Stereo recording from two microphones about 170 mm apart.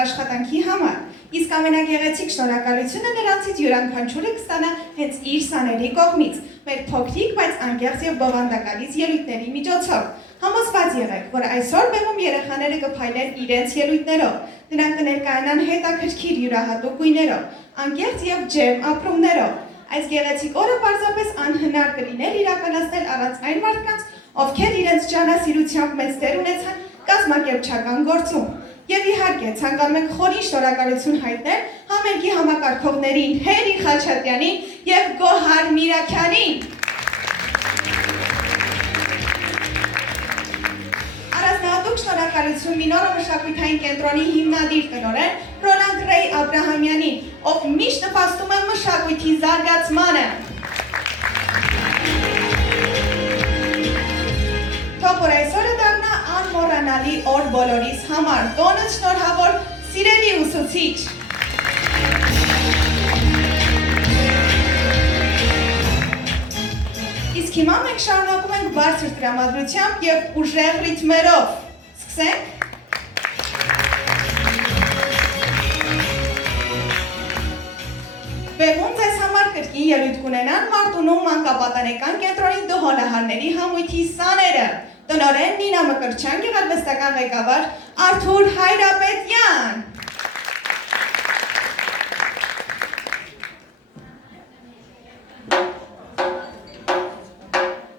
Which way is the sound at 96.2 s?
5° left (ahead or behind).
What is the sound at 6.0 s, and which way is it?
A woman's voice, 50° right (ahead or behind).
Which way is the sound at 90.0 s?
60° right (ahead or behind).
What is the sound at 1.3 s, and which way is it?
A woman's voice, 50° right (ahead or behind).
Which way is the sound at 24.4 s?
45° right (ahead or behind).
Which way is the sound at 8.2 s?
50° right (ahead or behind).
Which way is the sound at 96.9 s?
5° left (ahead or behind).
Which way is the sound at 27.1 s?
45° right (ahead or behind).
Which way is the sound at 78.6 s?
40° right (ahead or behind).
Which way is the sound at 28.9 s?
45° right (ahead or behind).